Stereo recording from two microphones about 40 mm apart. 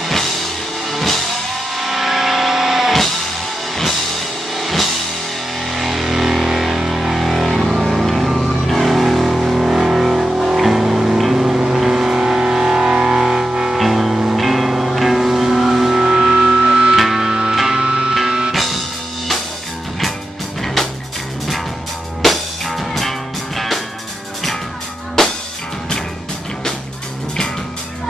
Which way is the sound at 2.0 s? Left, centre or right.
Centre.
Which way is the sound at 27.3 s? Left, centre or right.
Centre.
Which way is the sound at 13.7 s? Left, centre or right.
Centre.